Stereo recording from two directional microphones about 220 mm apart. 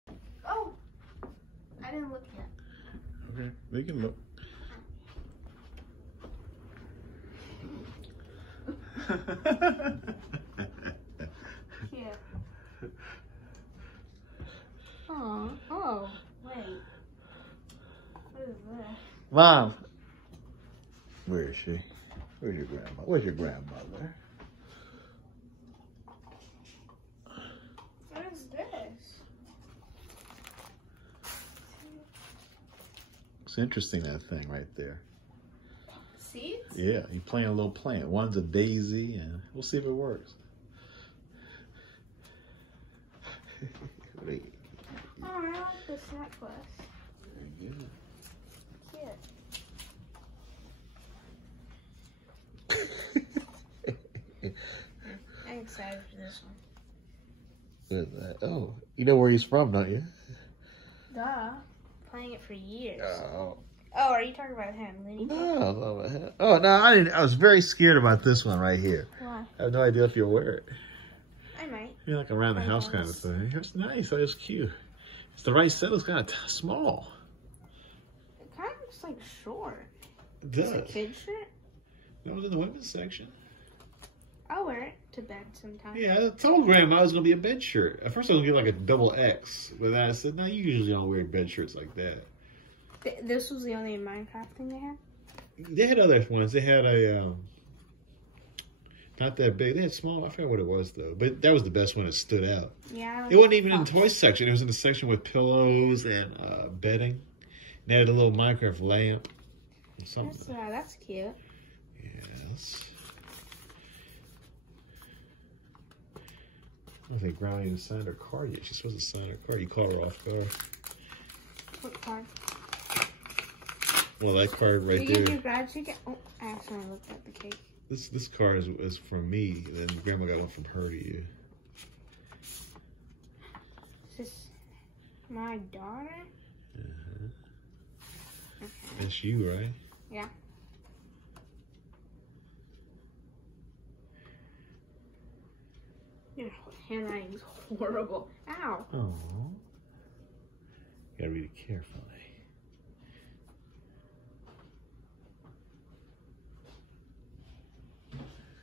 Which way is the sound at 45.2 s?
20° right (ahead or behind).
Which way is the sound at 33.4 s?
20° right (ahead or behind).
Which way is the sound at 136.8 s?
30° right (ahead or behind).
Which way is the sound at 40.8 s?
20° right (ahead or behind).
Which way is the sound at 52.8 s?
15° right (ahead or behind).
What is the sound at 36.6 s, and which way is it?
Speech, 25° right (ahead or behind).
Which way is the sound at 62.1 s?
5° left (ahead or behind).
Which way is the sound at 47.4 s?
25° right (ahead or behind).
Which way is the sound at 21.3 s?
15° right (ahead or behind).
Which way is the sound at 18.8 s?
20° right (ahead or behind).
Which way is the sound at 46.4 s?
5° right (ahead or behind).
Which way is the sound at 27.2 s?
25° right (ahead or behind).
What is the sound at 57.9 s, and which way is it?
Speech, 20° right (ahead or behind).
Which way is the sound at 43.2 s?
20° right (ahead or behind).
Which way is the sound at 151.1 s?
40° right (ahead or behind).